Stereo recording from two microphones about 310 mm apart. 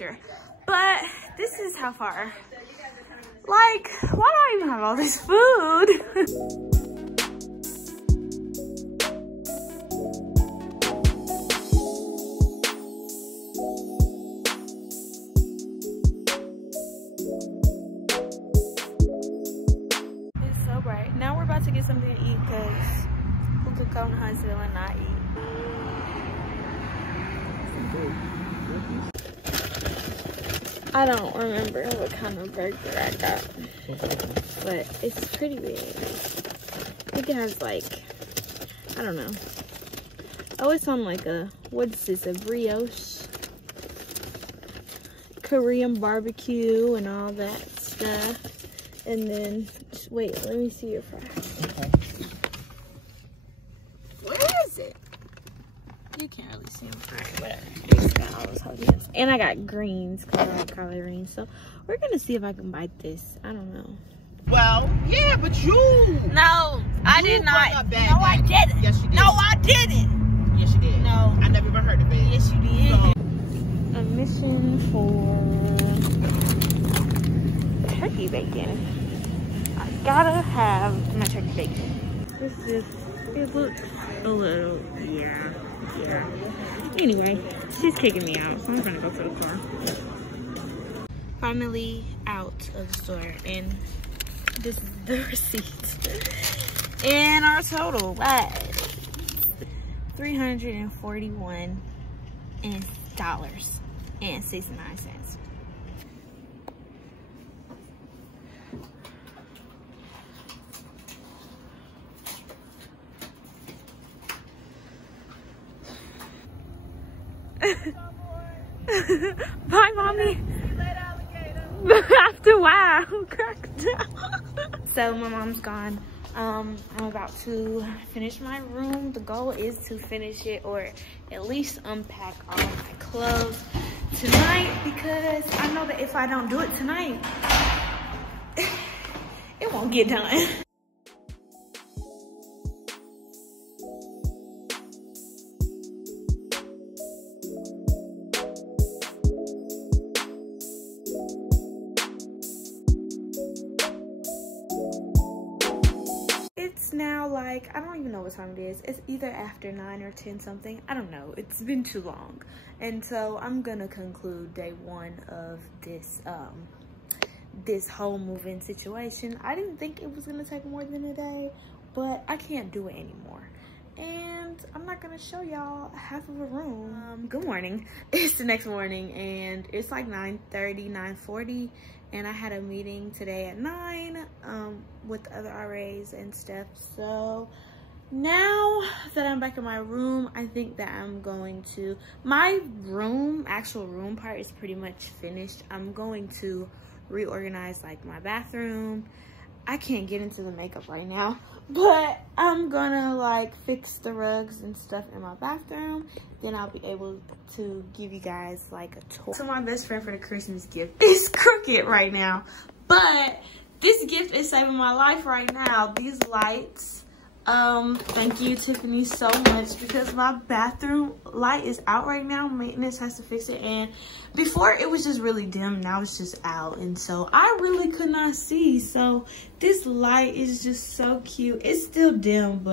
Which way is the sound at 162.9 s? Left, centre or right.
Centre.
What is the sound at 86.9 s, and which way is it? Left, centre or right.
Speech, centre.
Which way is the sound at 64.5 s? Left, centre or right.
Right.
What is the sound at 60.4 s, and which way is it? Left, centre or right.
Speech, left.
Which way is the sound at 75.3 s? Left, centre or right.
Centre.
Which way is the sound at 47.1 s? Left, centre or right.
Left.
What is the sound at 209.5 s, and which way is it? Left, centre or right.
Speech, centre.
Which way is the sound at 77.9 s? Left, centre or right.
Centre.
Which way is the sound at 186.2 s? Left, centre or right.
Centre.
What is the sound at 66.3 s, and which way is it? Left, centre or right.
Speech, centre.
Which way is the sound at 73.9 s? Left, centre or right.
Centre.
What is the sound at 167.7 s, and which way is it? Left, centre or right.
Speech, centre.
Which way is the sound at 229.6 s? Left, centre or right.
Left.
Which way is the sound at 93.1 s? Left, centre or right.
Centre.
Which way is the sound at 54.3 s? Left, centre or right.
Centre.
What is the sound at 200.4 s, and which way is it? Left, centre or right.
Speech, centre.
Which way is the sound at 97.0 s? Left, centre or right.
Centre.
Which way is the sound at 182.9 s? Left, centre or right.
Centre.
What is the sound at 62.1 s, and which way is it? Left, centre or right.
Speech, centre.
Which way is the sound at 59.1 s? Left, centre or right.
Centre.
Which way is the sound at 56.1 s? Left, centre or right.
Centre.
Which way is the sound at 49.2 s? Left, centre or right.
Left.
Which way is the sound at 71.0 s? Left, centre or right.
Centre.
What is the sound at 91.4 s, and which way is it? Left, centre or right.
A woman's voice, centre.